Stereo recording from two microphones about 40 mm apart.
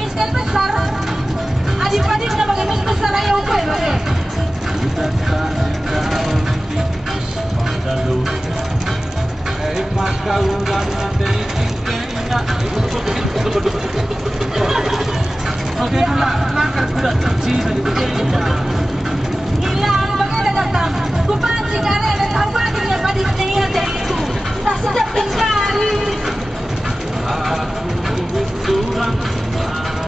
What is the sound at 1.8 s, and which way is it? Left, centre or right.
Vehicle, centre.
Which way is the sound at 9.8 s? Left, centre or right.
Centre.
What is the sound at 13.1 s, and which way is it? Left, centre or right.
Vehicle, centre.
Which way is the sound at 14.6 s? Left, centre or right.
Centre.